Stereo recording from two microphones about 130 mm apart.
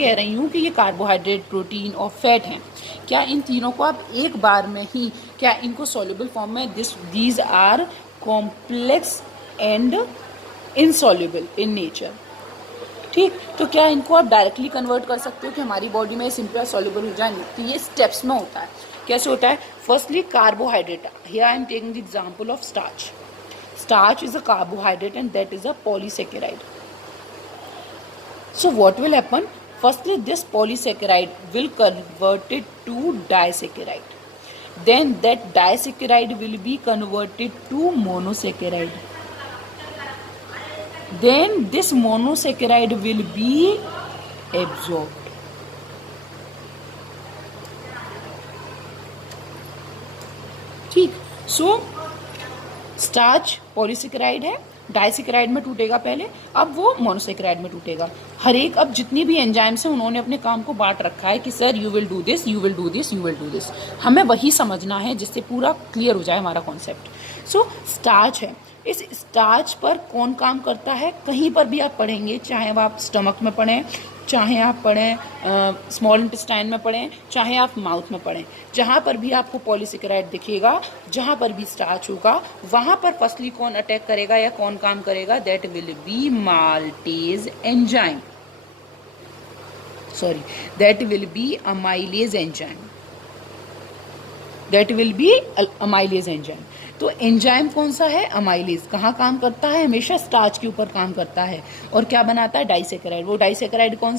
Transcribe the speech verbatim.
कह रही हूँ कि ये कार्बोहाइड्रेट, प्रोटीन और फैट हैं। क्या इन तीनों को आप एक बार में ही, क्या इनको सॉल्युबल फॉर्म में, this these are complex and insoluble in nature, ठीक, तो क्या इनको आप डायरेक्टली कन्वर्ट कर सकते हो कि हमारी बॉडी में सिंपल सॉल्युबल हो जाए? तो ये स्टेप्स में होता है। कैसे होता है? Firstly carbohydrate, here I am taking the example of starch. Starch is a carbohydrate and that is a polysaccharide. So what will happen? Firstly, this polysaccharide will convert it to disaccharide. Then that disaccharide will be converted to monosaccharide. Then this monosaccharide will be absorbed. ठीक, so starch polysaccharide है, disaccharide में टूटेगा पहले, अब वो monosaccharide में टूटेगा। हर एक, अब जितनी भी एंजाइम्स हैं उन्होंने अपने काम को बांट रखा है कि sir you will do this, you will do this, you will do this. हमें वही समझना है जिससे पूरा क्लियर हो जाए हमारा कॉन्सेप्ट। सो स्टार्च है, इस स्टार्च पर कौन काम करता है? कहीं पर भी आप पढ़ेंगे, चाहे आप स्टमक में पढ़ें, चाहे आप पढ़ें स्मॉल इंटेस्टाइन में पढ़ें, चाहे आप माउथ में पढ़ें, जहाँ पर भी आपको पॉलीसेकेराइड दिखेगा, जहाँ पर भी स्टार्च होगा, वहाँ पर फर्स्टली कौन अटैक करेगा या कौन काम करेगा? That will be maltase enzyme, sorry that will be amylase enzyme, that will be amylase enzyme. तो एंजाइम कौन सा है? अमाइलेज। कहाँ काम करता है? हमेशा स्टार्च के ऊपर काम करता है और क्या बनाता है? डाइसेकेराइड। वो डाइसेकेराइड कौन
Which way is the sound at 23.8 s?
60° left (ahead or behind).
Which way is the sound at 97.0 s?
90° left.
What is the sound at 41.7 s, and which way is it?
A woman's voice, 50° left (ahead or behind).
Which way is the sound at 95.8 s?
50° left (ahead or behind).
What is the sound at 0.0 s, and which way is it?
A woman's voice, 65° left (ahead or behind).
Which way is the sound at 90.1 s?
90° left.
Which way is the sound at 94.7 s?
80° left.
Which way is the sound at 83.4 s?
90° left.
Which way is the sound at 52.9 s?
70° left (ahead or behind).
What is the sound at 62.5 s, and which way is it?
Speech, 40° left (ahead or behind).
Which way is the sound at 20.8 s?
75° left (ahead or behind).